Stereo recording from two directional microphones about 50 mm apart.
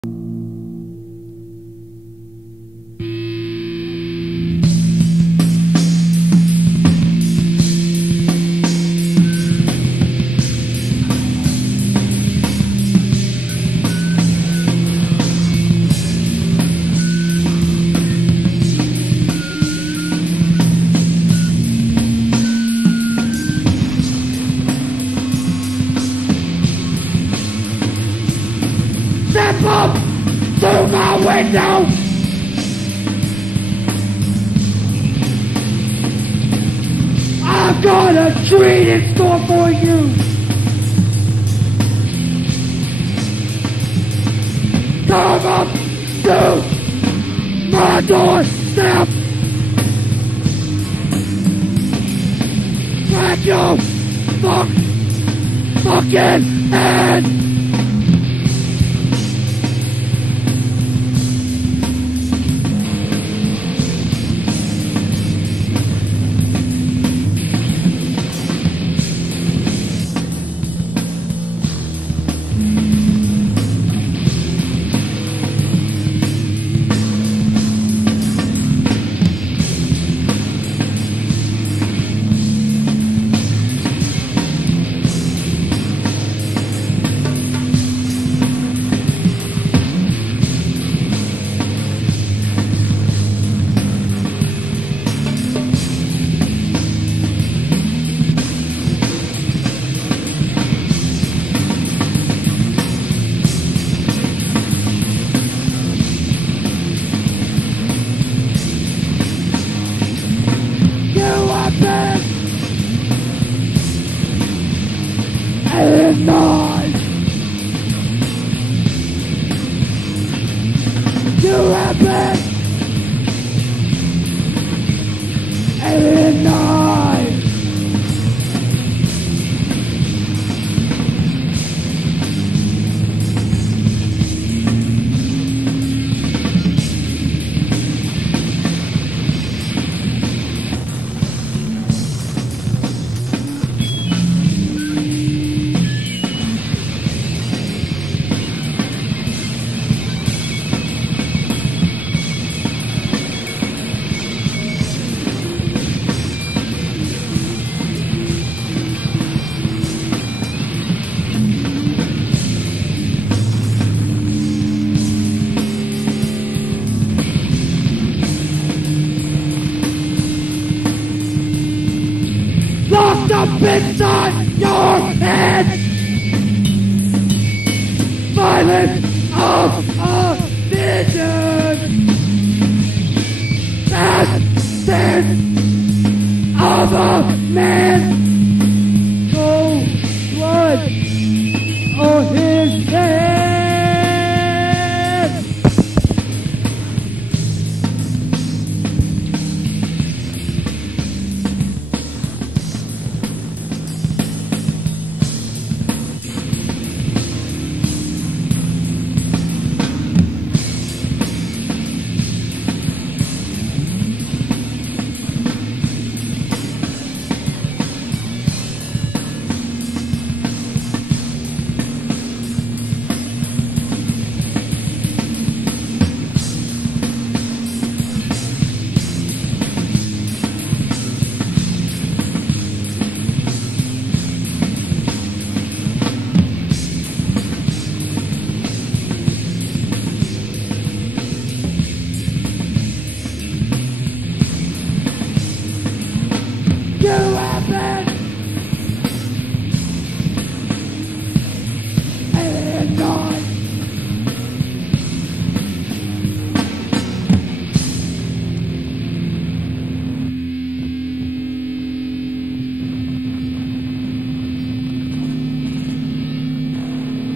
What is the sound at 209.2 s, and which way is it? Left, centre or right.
Music, right.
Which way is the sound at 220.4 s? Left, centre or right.
Right.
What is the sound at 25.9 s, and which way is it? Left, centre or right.
Music, right.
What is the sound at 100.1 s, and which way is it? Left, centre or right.
Music, right.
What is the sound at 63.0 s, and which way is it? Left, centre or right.
Music, right.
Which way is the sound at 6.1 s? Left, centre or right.
Right.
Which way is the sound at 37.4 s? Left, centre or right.
Right.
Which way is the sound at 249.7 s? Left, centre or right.
Right.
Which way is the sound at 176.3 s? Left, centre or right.
Right.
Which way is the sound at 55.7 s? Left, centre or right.
Right.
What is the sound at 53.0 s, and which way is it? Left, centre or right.
Music, right.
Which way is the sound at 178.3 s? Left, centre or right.
Right.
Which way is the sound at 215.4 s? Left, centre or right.
Right.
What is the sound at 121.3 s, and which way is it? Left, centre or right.
Music, right.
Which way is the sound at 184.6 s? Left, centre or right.
Centre.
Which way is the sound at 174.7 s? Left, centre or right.
Right.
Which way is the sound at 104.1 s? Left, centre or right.
Right.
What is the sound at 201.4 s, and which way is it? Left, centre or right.
Music, right.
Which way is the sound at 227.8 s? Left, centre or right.
Right.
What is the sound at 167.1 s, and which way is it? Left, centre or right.
Music, right.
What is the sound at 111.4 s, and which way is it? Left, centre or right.
Music, right.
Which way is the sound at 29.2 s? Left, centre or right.
Right.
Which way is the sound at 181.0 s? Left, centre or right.
Right.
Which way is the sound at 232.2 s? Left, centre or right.
Right.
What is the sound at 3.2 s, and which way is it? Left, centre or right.
Music, right.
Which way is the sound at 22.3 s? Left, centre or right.
Right.